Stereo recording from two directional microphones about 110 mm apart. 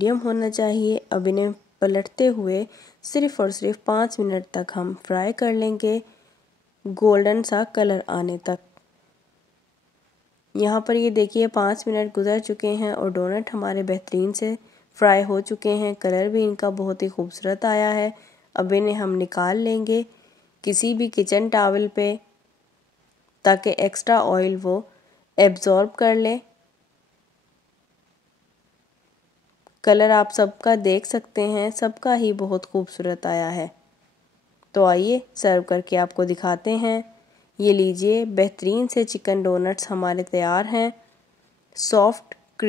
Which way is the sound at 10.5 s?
40° left (ahead or behind).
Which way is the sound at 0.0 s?
30° left (ahead or behind).